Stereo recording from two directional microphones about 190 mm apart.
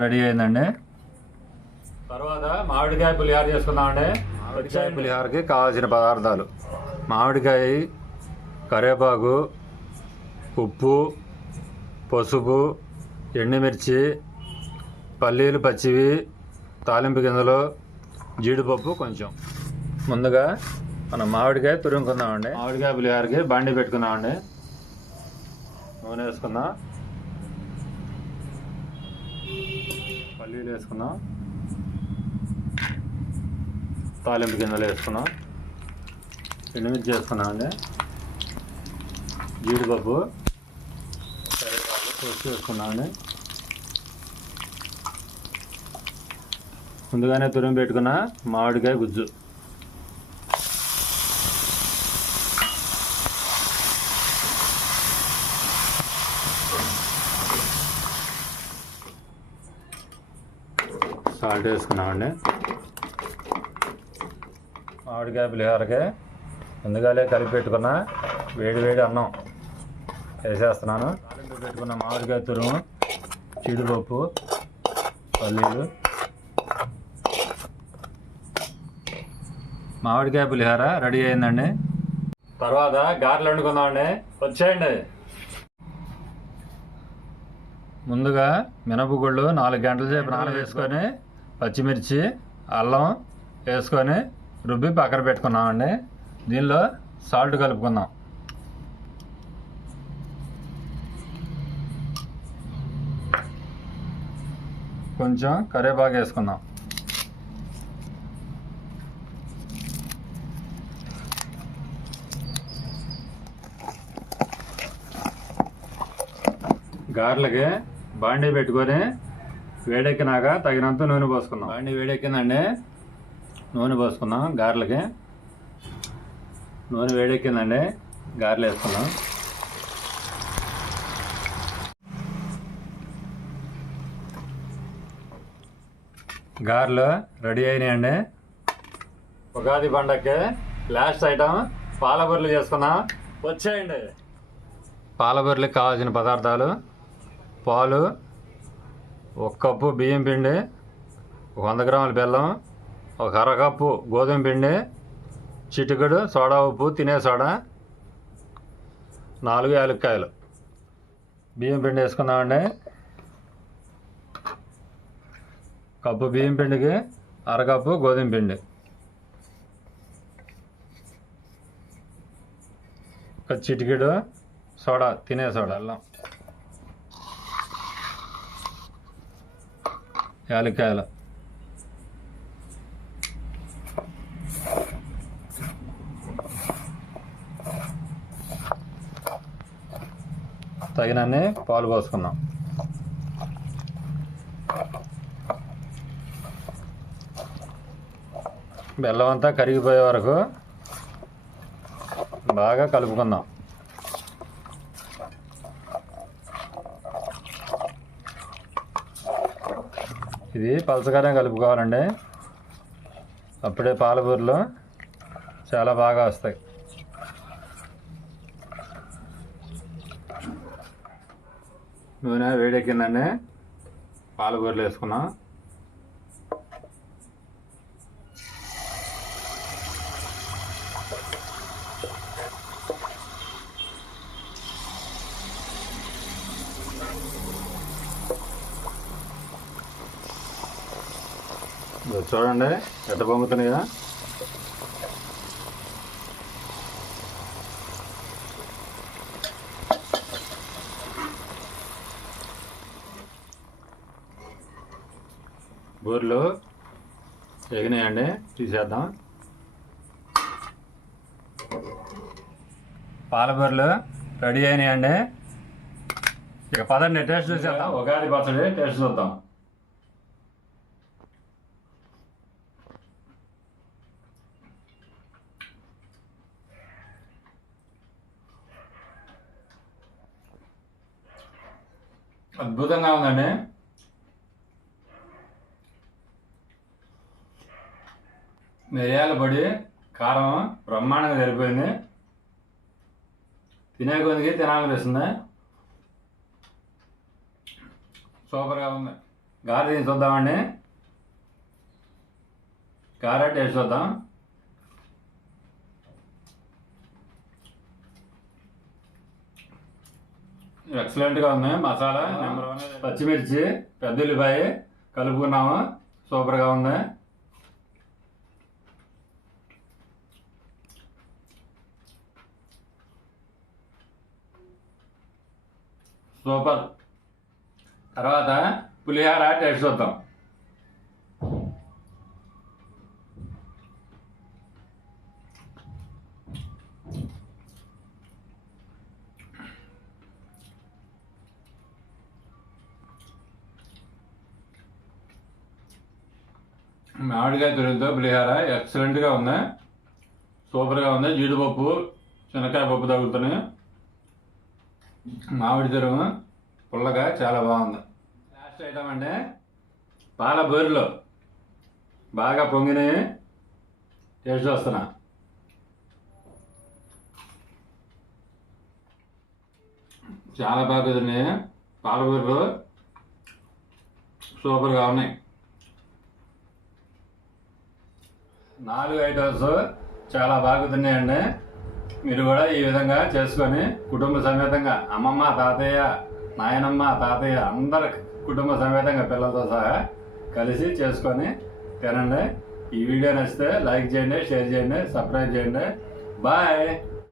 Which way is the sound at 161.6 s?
5° right (ahead or behind).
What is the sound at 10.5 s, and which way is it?
Speech, 10° left (ahead or behind).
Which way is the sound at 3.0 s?
25° left (ahead or behind).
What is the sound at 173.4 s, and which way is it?
Speech, 5° left (ahead or behind).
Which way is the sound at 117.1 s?
10° left (ahead or behind).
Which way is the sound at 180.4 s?
Centre (ahead or behind).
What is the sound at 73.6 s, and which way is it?
Speech, 15° left (ahead or behind).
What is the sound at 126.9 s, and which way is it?
Speech, 15° left (ahead or behind).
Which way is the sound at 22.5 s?
15° left (ahead or behind).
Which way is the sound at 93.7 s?
5° left (ahead or behind).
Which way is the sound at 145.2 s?
5° left (ahead or behind).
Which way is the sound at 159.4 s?
Centre (ahead or behind).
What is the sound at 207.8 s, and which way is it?
Liquid, centre (ahead or behind).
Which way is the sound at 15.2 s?
15° left (ahead or behind).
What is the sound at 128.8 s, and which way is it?
Trickle, 25° left (ahead or behind).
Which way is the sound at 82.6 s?
25° left (ahead or behind).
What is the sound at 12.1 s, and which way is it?
Speech, 15° left (ahead or behind).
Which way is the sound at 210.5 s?
Centre (ahead or behind).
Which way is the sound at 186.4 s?
15° left (ahead or behind).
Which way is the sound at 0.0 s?
Centre (ahead or behind).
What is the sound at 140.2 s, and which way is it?
Speech, centre (ahead or behind).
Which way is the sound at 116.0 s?
30° left (ahead or behind).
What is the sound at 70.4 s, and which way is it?
A man's voice, 15° left (ahead or behind).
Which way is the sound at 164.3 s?
25° right (ahead or behind).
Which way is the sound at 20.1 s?
5° right (ahead or behind).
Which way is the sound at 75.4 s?
15° left (ahead or behind).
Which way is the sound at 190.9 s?
15° left (ahead or behind).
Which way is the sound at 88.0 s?
Centre (ahead or behind).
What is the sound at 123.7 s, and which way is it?
Speech, 10° left (ahead or behind).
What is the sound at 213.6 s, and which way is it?
Speech, centre (ahead or behind).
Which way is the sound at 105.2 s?
15° left (ahead or behind).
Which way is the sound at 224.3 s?
15° left (ahead or behind).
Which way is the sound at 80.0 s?
Centre (ahead or behind).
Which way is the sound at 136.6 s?
10° left (ahead or behind).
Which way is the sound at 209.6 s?
10° left (ahead or behind).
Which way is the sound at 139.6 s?
Centre (ahead or behind).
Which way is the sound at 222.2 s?
15° left (ahead or behind).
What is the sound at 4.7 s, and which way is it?
Speech, 10° left (ahead or behind).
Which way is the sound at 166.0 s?
5° left (ahead or behind).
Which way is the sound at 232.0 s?
25° left (ahead or behind).